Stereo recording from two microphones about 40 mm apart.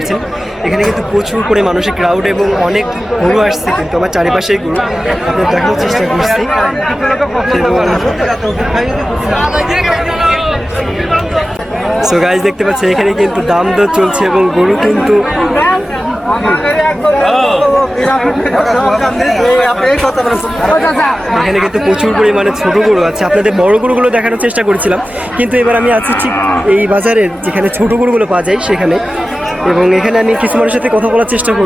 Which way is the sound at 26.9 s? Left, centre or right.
Right.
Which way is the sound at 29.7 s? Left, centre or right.
Centre.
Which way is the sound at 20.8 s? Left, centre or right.
Left.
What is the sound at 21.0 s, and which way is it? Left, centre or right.
Speech, centre.